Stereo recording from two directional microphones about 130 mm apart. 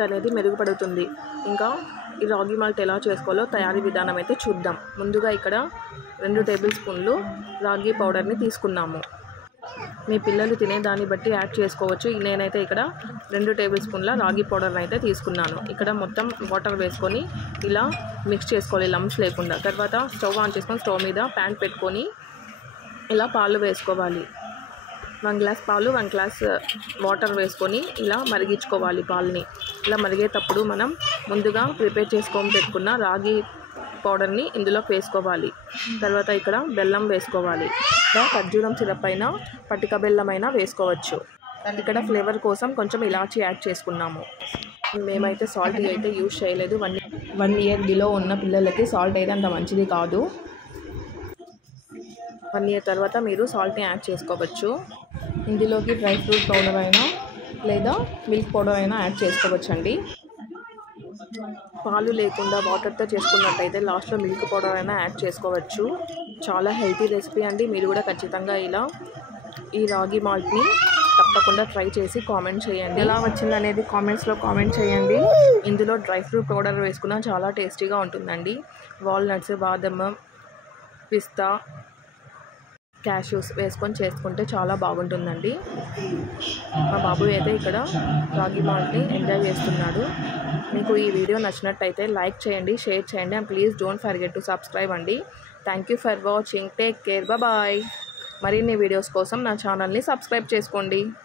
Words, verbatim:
అనేది మెరుగుపడుతుంది. ఇంకా ఈ రాగి మాల్ట్ ఎలా చేసుకోవాలో తయారీ విధానం అయితే చూద్దాం. ముందుగా ఇక్కడ రెండు టేబుల్ స్పూన్లు రాగి పౌడర్ని తీసుకున్నాము. మీ పిల్లలు తినే దాన్ని బట్టి యాడ్ చేసుకోవచ్చు. నేనైతే ఇక్కడ రెండు టేబుల్ స్పూన్ల రాగి పౌడర్ని అయితే తీసుకున్నాను. ఇక్కడ మొత్తం వాటర్ వేసుకొని ఇలా మిక్స్ చేసుకోవాలి లంప్స్ లేకుండా. తర్వాత స్టవ్ ఆన్ చేసుకొని స్టవ్ మీద ప్యాన్ పెట్టుకొని ఇలా పాలు వేసుకోవాలి. వన్ గ్లాస్ పాలు వన్ గ్లాస్ వాటర్ వేసుకొని ఇలా మరిగించుకోవాలి. పాలని ఇలా మరిగేటప్పుడు మనం ముందుగా ప్రిపేర్ చేసుకొని పెట్టుకున్న రాగి పౌడర్ని ఇందులోకి వేసుకోవాలి. తర్వాత ఇక్కడ బెల్లం వేసుకోవాలి. ఇలా ఖర్జూరం సిరప్ అయినా పటిక బెల్లం అయినా వేసుకోవచ్చు. ఇక్కడ ఫ్లేవర్ కోసం కొంచెం ఇలాచీ యాడ్ చేసుకున్నాము. మేమైతే సాల్ట్ అయితే యూజ్ చేయలేదు. వన్ వన్ ఇయర్ బిలో ఉన్న పిల్లలకి సాల్ట్ అయితే అంత మంచిది కాదు. వన్ ఇయర్ తర్వాత మీరు సాల్ట్ని యాడ్ చేసుకోవచ్చు. ఇందులోకి డ్రై ఫ్రూట్ పౌడర్ అయినా లేదా మిల్క్ పౌడర్ అయినా యాడ్ చేసుకోవచ్చండి. పాలు లేకుండా వాటర్తో చేసుకున్నట్టయితే లాస్ట్లో మిల్క్ పౌడర్ అయినా యాడ్ చేసుకోవచ్చు. చాలా హెల్తీ రెసిపీ అండి. మీరు కూడా ఖచ్చితంగా ఇలా ఈ రాగి మాల్ట్ని తప్పకుండా ట్రై చేసి కామెంట్ చేయండి. ఎలా వచ్చింది అనేది కామెంట్స్లో కామెంట్ చేయండి. ఇందులో డ్రై ఫ్రూట్ పౌడర్ వేసుకున్నా చాలా టేస్టీగా ఉంటుందండి. వాల్నట్స్, బాదం, పిస్తా, క్యాష్యూస్ వేసుకొని చేసుకుంటే చాలా బాగుంటుందండి. మా బాబు అయితే ఇక్కడ రాగి మాల్ట్ని ఎంజాయ్ చేస్తున్నాడు. మీకు ఈ వీడియో నచ్చినట్టయితే లైక్ చేయండి, షేర్ చేయండి and please don't forget to subscribe అండి. Thank you for watching. Take care. Bye. మరిన్ని వీడియోస్ కోసం నా ఛానల్ని సబ్స్క్రైబ్ చేసుకోండి.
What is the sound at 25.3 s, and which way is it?
Speech, 30° left (ahead or behind).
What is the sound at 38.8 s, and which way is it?
Speech, 30° left (ahead or behind).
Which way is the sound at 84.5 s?
35° left (ahead or behind).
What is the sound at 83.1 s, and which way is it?
Speech, 35° left (ahead or behind).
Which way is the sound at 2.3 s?
40° left (ahead or behind).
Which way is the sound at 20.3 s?
35° left (ahead or behind).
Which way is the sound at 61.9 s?
35° left (ahead or behind).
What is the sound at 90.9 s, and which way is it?
Speech, 30° left (ahead or behind).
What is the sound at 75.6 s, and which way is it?
Speech, 35° left (ahead or behind).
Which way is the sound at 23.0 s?
30° left (ahead or behind).